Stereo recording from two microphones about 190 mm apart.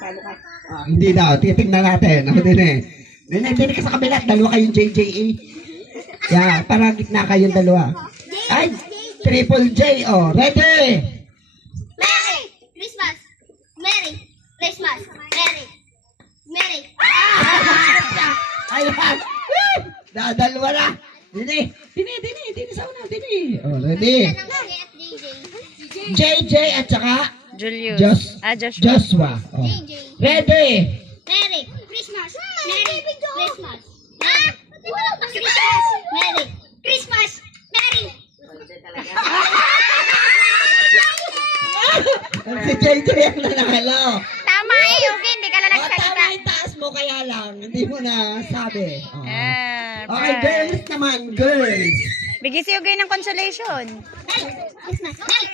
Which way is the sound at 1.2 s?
60° right (ahead or behind).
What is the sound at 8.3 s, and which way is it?
A child's voice, 70° right (ahead or behind).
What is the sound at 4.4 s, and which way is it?
A man's voice, 60° right (ahead or behind).